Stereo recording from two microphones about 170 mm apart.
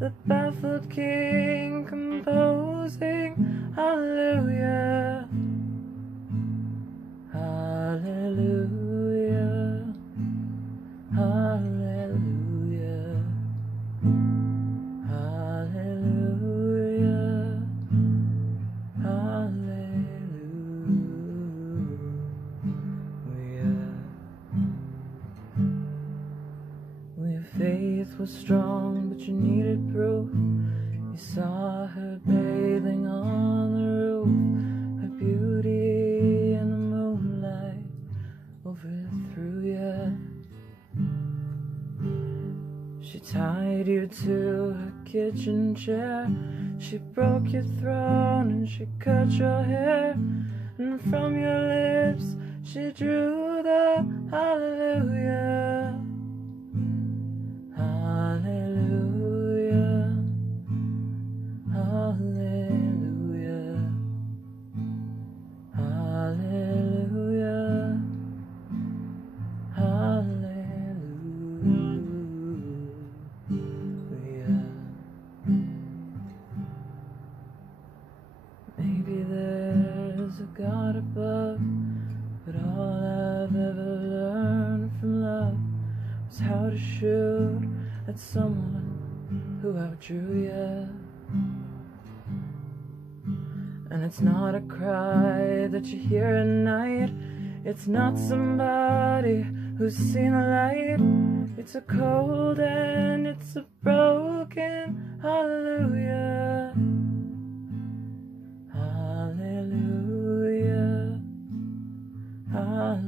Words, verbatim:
the baffled king composing hallelujah, hallelujah, hallelujah, hallelujah, hallelujah. Your faith was strong, but you needed proof. You saw her bathing on the roof, her beauty in the moonlight overthrew you. She tied you to her kitchen chair, she broke your throne and she cut your hair, and from your lips she drew the hallelujah, hallelujah, hallelujah, hallelujah, hallelujah. Maybe there's a God above, but all I've ever learned from love was how to shoot at someone who outdrew you. And it's not a cry that you hear at night, it's not somebody who's seen the light, it's a cold and it's a broken hallelujah, hallelujah, hallelujah.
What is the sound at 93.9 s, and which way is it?
Music, 10° right (ahead or behind).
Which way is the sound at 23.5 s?
10° right (ahead or behind).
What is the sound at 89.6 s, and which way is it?
Music, 10° right (ahead or behind).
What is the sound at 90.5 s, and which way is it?
Music, 10° right (ahead or behind).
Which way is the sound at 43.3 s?
10° right (ahead or behind).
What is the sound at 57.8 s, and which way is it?
Music, 10° right (ahead or behind).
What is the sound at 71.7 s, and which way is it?
Music, 15° right (ahead or behind).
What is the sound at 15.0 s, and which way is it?
Music, 10° right (ahead or behind).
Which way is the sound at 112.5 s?
10° right (ahead or behind).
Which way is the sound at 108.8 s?
10° right (ahead or behind).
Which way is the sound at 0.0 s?
10° right (ahead or behind).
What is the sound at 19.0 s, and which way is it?
Music, 10° right (ahead or behind).